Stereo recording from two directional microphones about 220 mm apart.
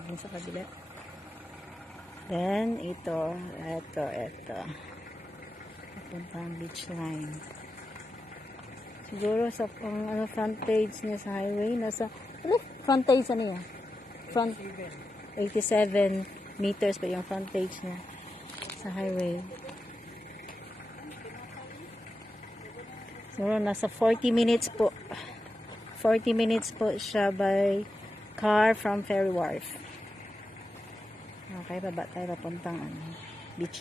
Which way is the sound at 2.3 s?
Centre (ahead or behind).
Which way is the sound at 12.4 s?
15° left (ahead or behind).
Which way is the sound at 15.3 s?
10° left (ahead or behind).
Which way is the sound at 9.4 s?
5° left (ahead or behind).